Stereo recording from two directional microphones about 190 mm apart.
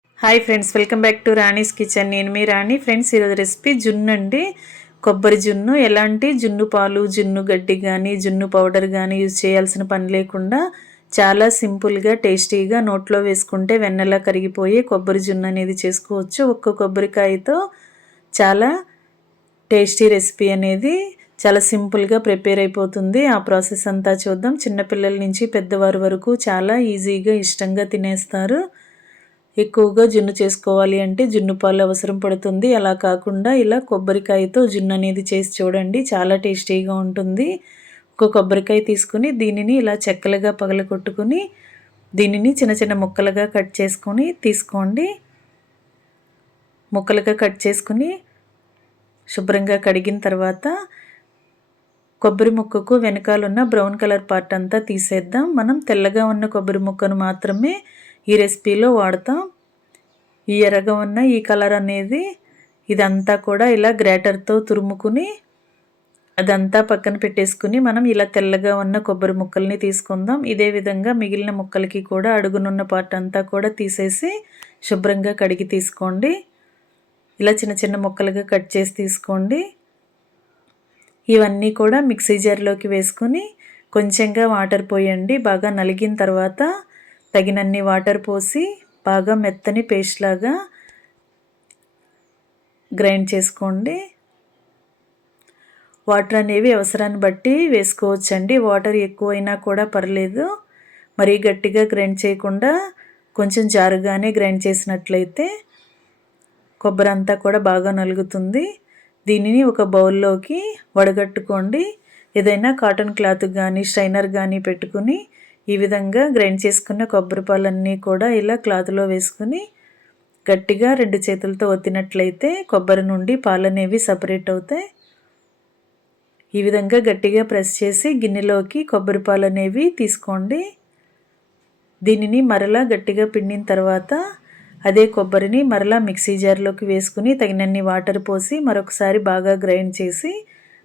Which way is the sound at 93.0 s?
10° left (ahead or behind).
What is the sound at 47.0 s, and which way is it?
Speech, 10° left (ahead or behind).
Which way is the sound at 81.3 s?
10° left (ahead or behind).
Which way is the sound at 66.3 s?
10° left (ahead or behind).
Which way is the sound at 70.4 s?
5° left (ahead or behind).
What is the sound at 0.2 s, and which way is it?
Speech, 15° left (ahead or behind).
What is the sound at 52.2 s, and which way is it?
Speech, 5° left (ahead or behind).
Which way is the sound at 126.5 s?
10° left (ahead or behind).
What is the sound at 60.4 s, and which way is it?
Speech, 10° left (ahead or behind).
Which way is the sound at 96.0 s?
10° left (ahead or behind).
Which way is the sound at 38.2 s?
5° left (ahead or behind).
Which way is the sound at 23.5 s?
10° left (ahead or behind).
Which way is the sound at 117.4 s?
10° left (ahead or behind).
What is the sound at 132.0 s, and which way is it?
Speech, 10° left (ahead or behind).